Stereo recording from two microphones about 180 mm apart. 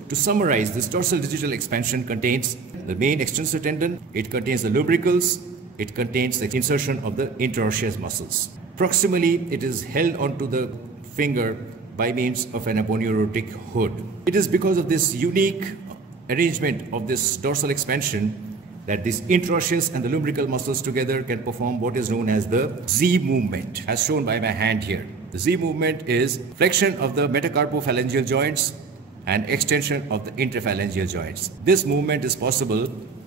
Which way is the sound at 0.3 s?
45° right (ahead or behind).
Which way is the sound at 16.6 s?
55° right (ahead or behind).